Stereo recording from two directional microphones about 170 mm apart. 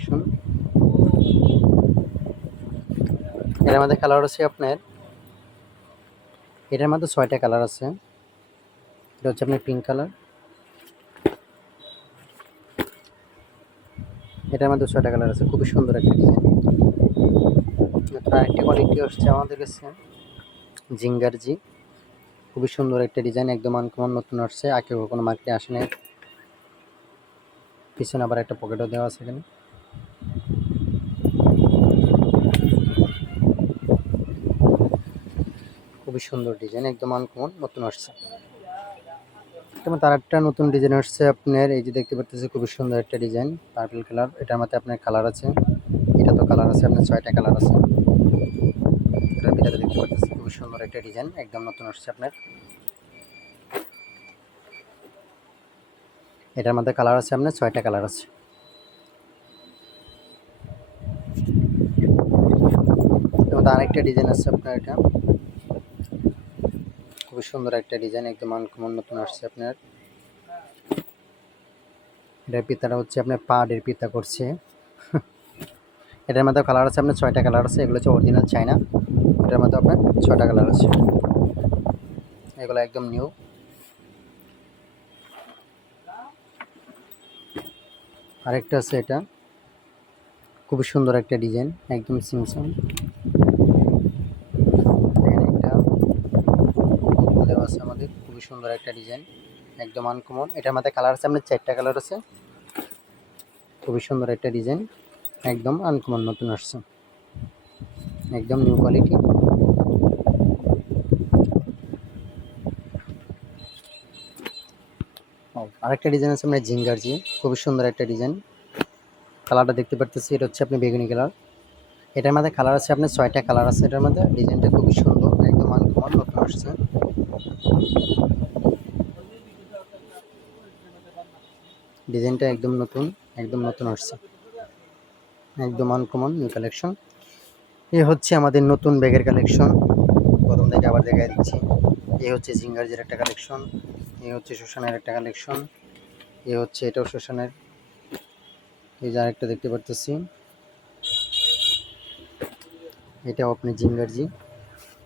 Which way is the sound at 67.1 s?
5° left (ahead or behind).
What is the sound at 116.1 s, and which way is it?
Speech, 25° right (ahead or behind).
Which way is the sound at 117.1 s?
Centre (ahead or behind).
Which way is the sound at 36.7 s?
5° left (ahead or behind).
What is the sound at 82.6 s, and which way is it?
Speech, 5° left (ahead or behind).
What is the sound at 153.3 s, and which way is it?
Speech, 5° left (ahead or behind).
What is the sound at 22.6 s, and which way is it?
Speech, centre (ahead or behind).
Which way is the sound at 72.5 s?
5° left (ahead or behind).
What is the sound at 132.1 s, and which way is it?
Speech, 5° left (ahead or behind).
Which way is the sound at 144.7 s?
Centre (ahead or behind).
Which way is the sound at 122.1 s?
5° right (ahead or behind).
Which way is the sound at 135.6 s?
5° left (ahead or behind).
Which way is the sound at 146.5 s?
Centre (ahead or behind).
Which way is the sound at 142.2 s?
5° left (ahead or behind).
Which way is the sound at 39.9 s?
10° left (ahead or behind).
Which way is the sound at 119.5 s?
Centre (ahead or behind).